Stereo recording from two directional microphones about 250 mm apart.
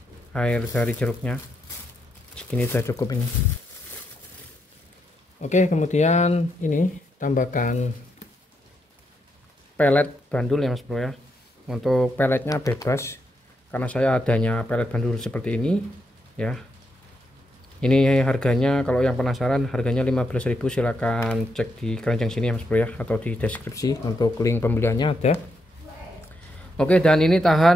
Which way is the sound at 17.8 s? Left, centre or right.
Centre.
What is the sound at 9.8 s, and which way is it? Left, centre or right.
Speech, centre.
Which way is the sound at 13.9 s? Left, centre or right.
Centre.